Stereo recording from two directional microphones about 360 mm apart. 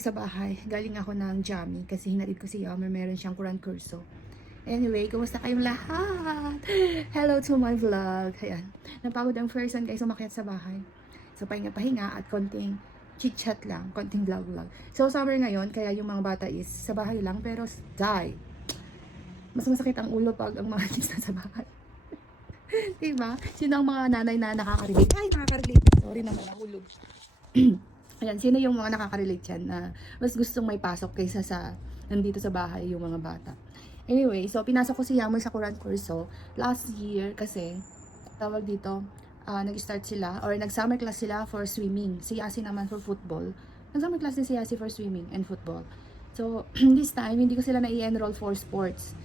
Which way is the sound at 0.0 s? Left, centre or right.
Centre.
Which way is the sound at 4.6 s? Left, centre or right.
Right.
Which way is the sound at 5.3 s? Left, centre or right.
Centre.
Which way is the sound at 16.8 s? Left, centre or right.
Centre.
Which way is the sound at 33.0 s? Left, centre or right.
Centre.